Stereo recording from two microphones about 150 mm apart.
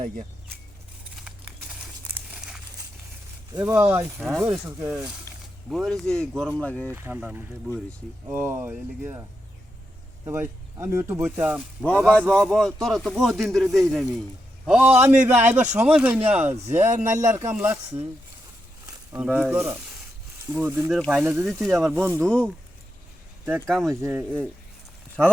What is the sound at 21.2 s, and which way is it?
Speech, 10° right (ahead or behind).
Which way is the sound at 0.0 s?
70° right (ahead or behind).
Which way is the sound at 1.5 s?
10° right (ahead or behind).